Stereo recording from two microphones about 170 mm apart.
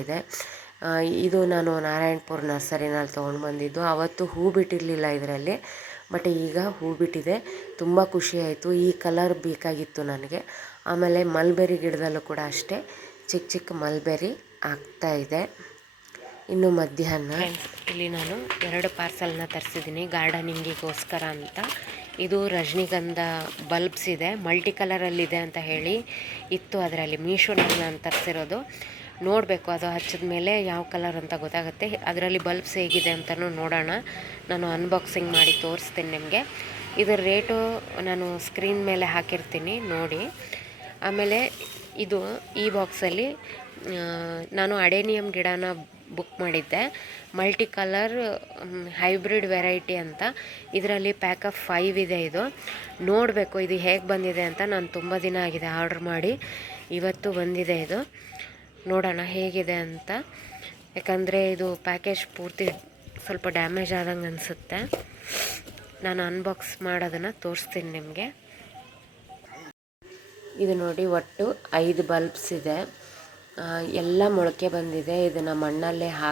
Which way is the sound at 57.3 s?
15° left (ahead or behind).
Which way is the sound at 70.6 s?
10° right (ahead or behind).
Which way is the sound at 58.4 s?
25° left (ahead or behind).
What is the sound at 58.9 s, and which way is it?
A woman's voice, 20° left (ahead or behind).